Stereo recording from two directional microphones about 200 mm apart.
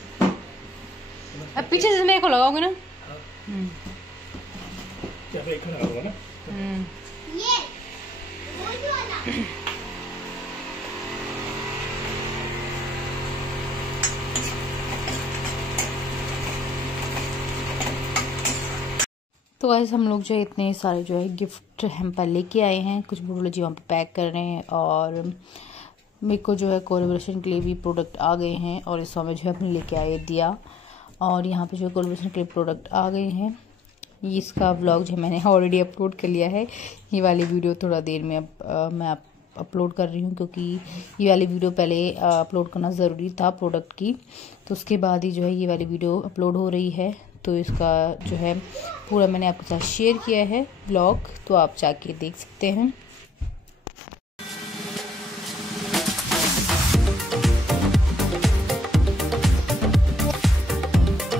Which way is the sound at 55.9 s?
Centre (ahead or behind).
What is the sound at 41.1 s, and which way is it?
A woman's voice, 35° left (ahead or behind).